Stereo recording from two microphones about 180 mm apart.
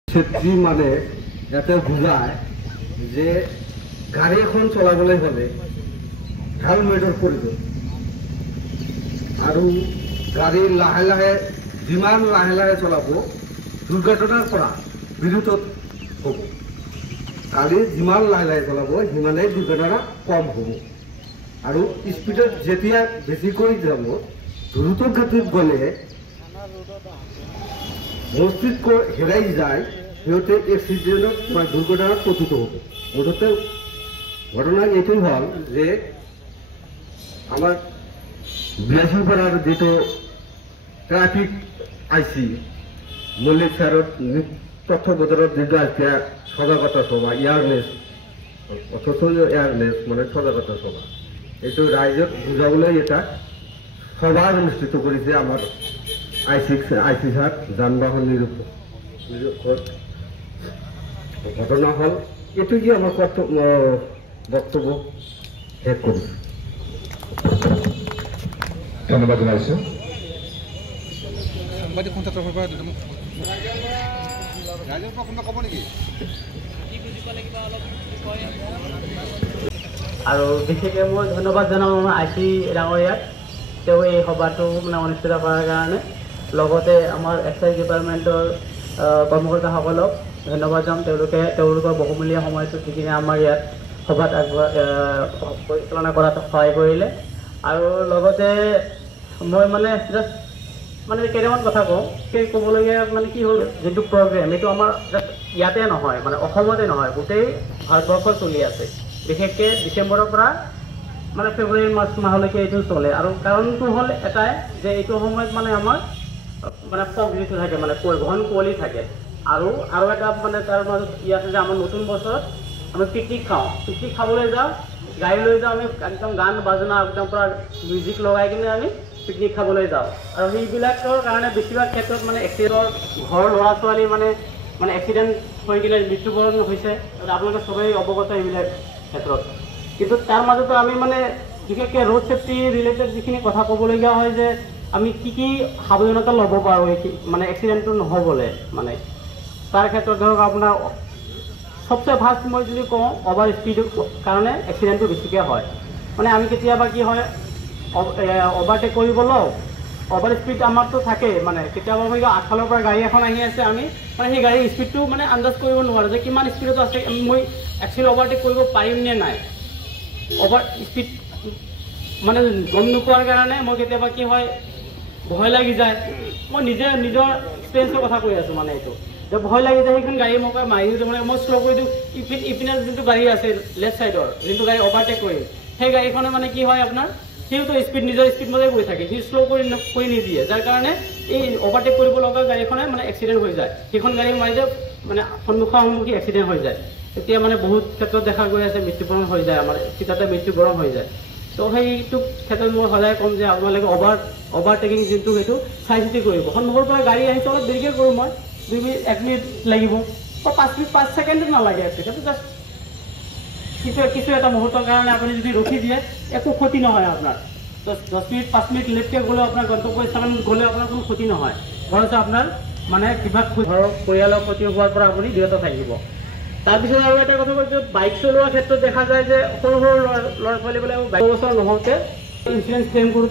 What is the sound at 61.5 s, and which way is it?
Speech, 55° left (ahead or behind).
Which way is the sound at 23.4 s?
55° left (ahead or behind).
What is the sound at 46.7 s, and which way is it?
Speech, 55° left (ahead or behind).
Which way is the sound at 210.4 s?
55° left (ahead or behind).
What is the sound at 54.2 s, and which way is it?
Speech, 55° left (ahead or behind).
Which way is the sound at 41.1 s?
55° left (ahead or behind).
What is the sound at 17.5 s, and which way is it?
A man's voice, 55° left (ahead or behind).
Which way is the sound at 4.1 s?
55° left (ahead or behind).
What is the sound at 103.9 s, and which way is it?
A man's voice, 15° left (ahead or behind).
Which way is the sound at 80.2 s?
20° left (ahead or behind).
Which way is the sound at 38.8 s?
60° left (ahead or behind).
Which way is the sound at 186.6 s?
55° left (ahead or behind).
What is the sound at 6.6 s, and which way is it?
A man's voice, 55° left (ahead or behind).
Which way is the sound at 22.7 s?
55° left (ahead or behind).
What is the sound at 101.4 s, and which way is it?
Speech, 15° left (ahead or behind).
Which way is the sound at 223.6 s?
55° right (ahead or behind).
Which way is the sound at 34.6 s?
55° left (ahead or behind).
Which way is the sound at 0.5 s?
50° left (ahead or behind).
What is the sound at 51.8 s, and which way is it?
Speech, 60° left (ahead or behind).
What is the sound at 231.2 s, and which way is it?
A man's voice, 45° right (ahead or behind).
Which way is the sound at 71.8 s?
65° right (ahead or behind).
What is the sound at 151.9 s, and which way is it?
A man's voice, 30° left (ahead or behind).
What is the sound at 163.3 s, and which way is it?
Speech, 55° left (ahead or behind).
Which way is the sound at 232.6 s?
45° left (ahead or behind).